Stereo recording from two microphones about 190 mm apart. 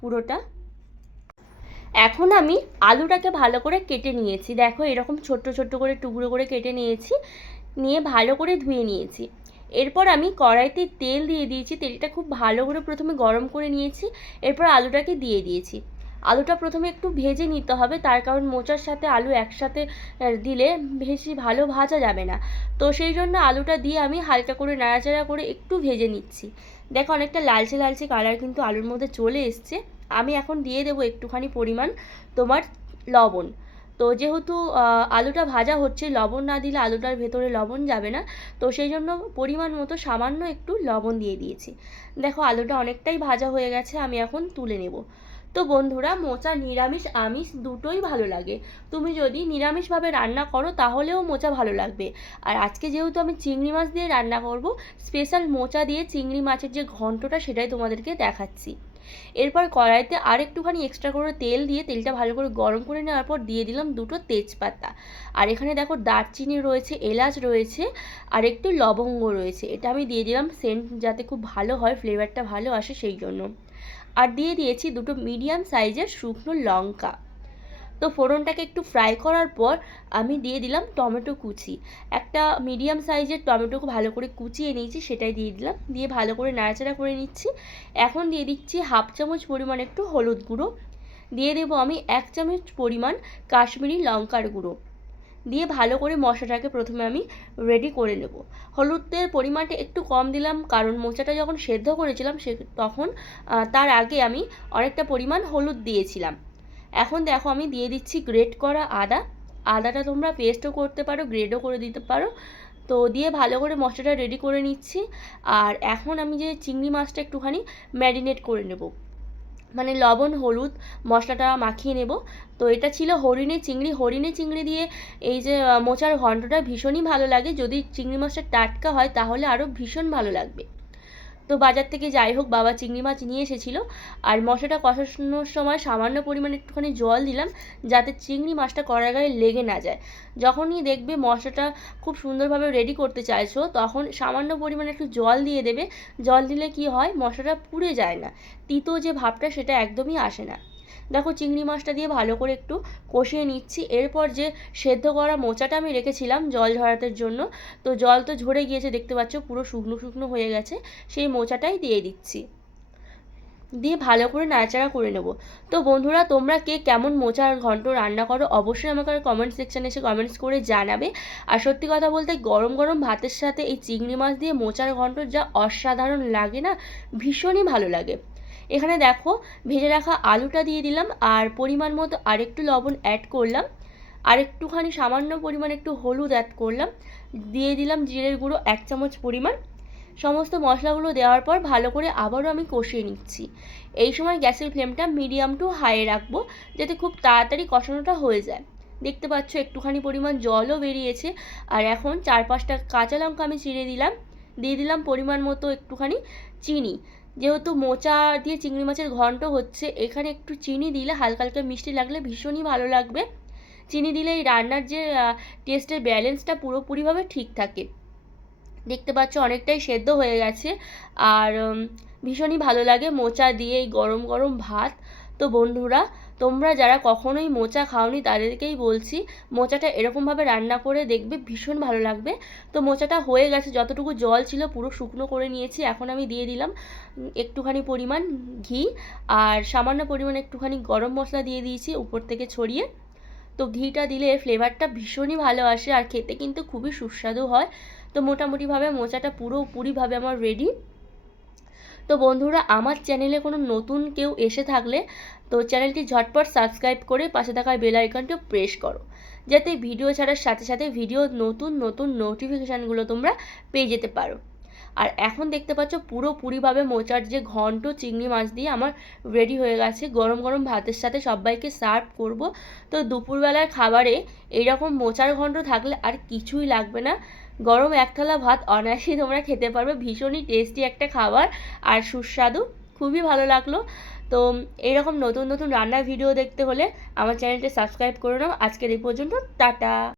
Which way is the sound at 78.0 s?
5° right (ahead or behind).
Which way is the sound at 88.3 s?
5° right (ahead or behind).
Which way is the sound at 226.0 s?
25° right (ahead or behind).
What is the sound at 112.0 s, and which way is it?
A woman's voice, centre (ahead or behind).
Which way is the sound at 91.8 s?
5° right (ahead or behind).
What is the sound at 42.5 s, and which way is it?
A woman's voice, centre (ahead or behind).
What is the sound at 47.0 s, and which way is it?
A woman's voice, 25° left (ahead or behind).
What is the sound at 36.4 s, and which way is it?
A woman's voice, centre (ahead or behind).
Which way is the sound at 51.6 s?
5° right (ahead or behind).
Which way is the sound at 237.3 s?
5° right (ahead or behind).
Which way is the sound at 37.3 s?
65° right (ahead or behind).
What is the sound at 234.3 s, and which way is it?
Speech, 5° right (ahead or behind).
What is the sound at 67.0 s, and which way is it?
A woman's voice, centre (ahead or behind).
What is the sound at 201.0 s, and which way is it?
A woman's voice, centre (ahead or behind).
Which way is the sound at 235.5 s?
25° right (ahead or behind).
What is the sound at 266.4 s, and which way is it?
Speech, 30° right (ahead or behind).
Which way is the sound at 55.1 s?
5° right (ahead or behind).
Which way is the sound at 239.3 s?
5° right (ahead or behind).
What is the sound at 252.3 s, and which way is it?
Speech, 5° right (ahead or behind).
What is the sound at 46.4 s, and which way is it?
A woman's voice, 15° left (ahead or behind).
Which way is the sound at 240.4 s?
25° right (ahead or behind).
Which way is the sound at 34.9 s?
Centre (ahead or behind).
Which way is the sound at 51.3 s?
25° right (ahead or behind).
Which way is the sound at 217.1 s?
5° right (ahead or behind).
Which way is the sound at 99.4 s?
Centre (ahead or behind).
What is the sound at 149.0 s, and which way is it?
A woman's voice, centre (ahead or behind).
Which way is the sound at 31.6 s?
20° right (ahead or behind).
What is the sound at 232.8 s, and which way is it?
Speech, 10° right (ahead or behind).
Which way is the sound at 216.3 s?
25° right (ahead or behind).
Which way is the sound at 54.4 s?
25° right (ahead or behind).